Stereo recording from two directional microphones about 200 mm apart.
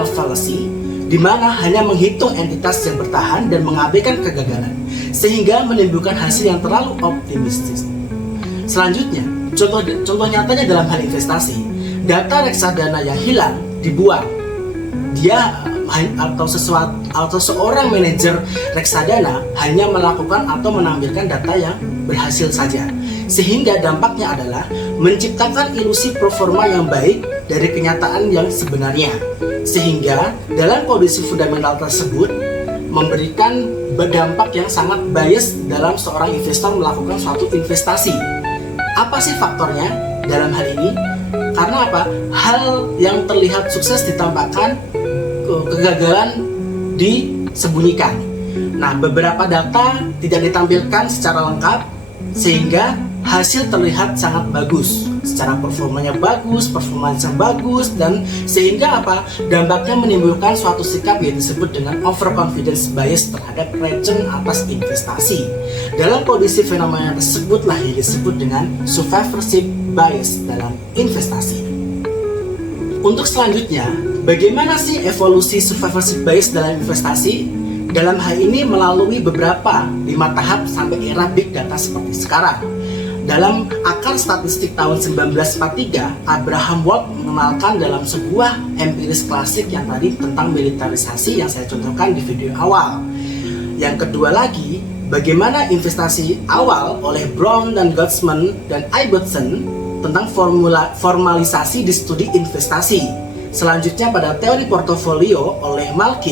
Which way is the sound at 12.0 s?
20° left (ahead or behind).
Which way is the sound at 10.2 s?
20° left (ahead or behind).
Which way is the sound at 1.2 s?
20° left (ahead or behind).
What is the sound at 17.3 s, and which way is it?
A woman's voice, 20° left (ahead or behind).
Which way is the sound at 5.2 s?
20° left (ahead or behind).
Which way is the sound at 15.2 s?
20° left (ahead or behind).